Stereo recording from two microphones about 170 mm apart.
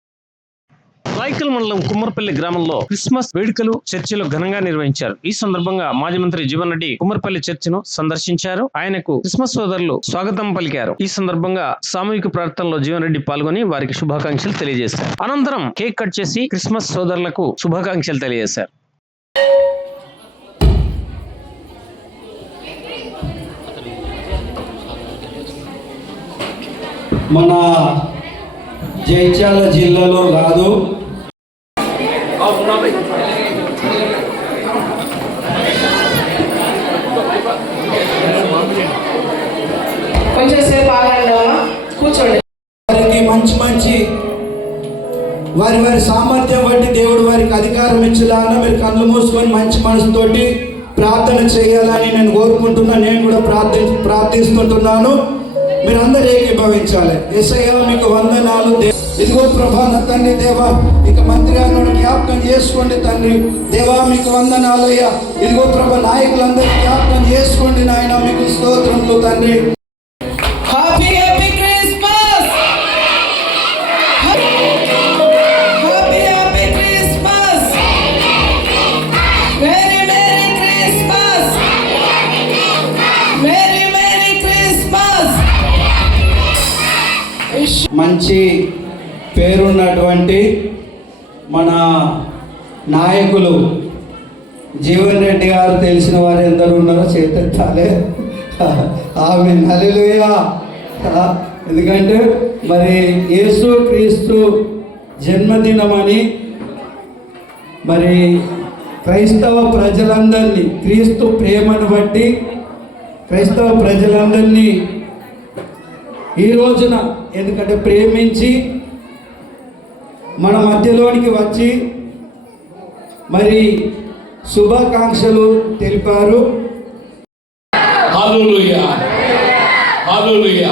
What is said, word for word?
రాయకల్ మండలం కుమ్మరపల్లి గ్రామంలో క్రిస్మస్ వేడుకలు చర్చిలో ఘనంగా నిర్వహించారు. ఈ సందర్భంగా మాజీ మంత్రి జీవన్ రెడ్డి కుమ్మరపల్లి చర్చిను సందర్శించారు. ఆయనకు క్రిస్మస్ సోదరులు స్వాగతం పలికారు. ఈ సందర్భంగా సామూహిక ప్రార్థనలో జీవన్ రెడ్డి పాల్గొని వారికి శుభాకాంక్షలు తెలియజేశారు. అనంతరం కేక్ కట్ చేసి క్రిస్మస్ సోదరులకు శుభాకాంక్షలు తెలియజేశారు. మన జైత్యాల జిల్లాలో కాదు కొంచెం సేపు ఆగండి, కూర్చోండి. వారికి మంచి మంచి వారి వారి సామర్థ్యం బట్టి దేవుడు వారికి అధికారం ఇచ్చేలాగా మీరు కళ్ళు మూసుకొని మంచి మనసుతోటి ప్రార్థన చేయాలని నేను కోరుకుంటున్నాను. నేను కూడా ప్రార్థి ప్రార్థిస్తుంటున్నాను మీరందరూ ఏకీభవించాలి. యేసయ్యా మీకు వందనాలు. ఇదిగో ప్రభా నా తండ్రి దేవా, ఇక మంత్రి గారిని జ్ఞాపకం చేసుకోండి తండ్రి దేవా, మీకు వందనాలయ్యా. ఇదిగో ప్రభా నాయకులందరూ జ్ఞాపకం చేసుకోండి నాయన, మీకు స్తోత్రములు తండ్రి. Happy happy Christmas, happy happy Christmas, Mary merry Christmas, Mary merry Christmas. మంచి పేరున్నటువంటి మన నాయకులు జీవన్ రెడ్డి గారు తెలిసిన వారు ఎందరు ఉన్నారో చేతెత్తాలే. ఆమె హల్లెలూయా. ఎందుకంటే మరి యేసు క్రీస్తు జన్మదినమని మరి క్రైస్తవ ప్రజలందరినీ క్రీస్తు ప్రేమను బట్టి క్రైస్తవ ప్రజలందరినీ ఈ రోజున ఎందుకంటే ప్రేమించి మన మధ్యలోనికి వచ్చి మరి శుభాకాంక్షలు తెలిపారు. హల్లెలూయా, హల్లెలూయా.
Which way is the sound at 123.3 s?
50° right (ahead or behind).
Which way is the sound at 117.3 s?
50° right (ahead or behind).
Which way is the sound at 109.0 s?
50° right (ahead or behind).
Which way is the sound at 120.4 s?
55° right (ahead or behind).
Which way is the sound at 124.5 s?
50° right (ahead or behind).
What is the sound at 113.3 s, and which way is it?
A man's voice, 55° right (ahead or behind).